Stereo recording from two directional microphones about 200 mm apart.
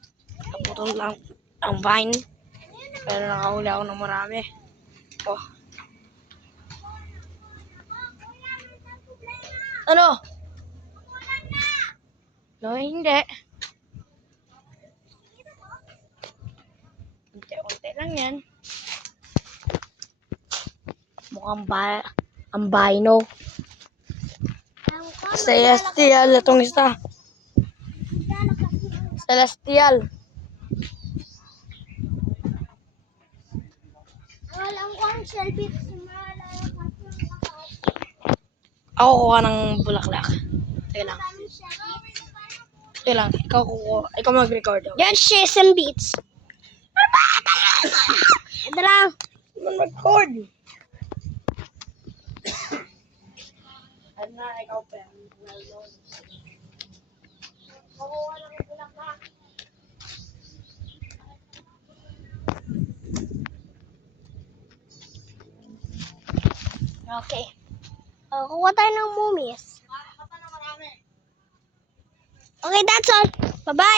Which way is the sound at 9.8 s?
25° right (ahead or behind).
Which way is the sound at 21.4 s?
10° right (ahead or behind).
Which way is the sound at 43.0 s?
20° right (ahead or behind).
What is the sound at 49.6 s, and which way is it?
Speech, 40° right (ahead or behind).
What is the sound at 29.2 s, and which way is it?
A child's voice, 25° left (ahead or behind).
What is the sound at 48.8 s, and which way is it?
Speech, 10° left (ahead or behind).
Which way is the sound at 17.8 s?
35° right (ahead or behind).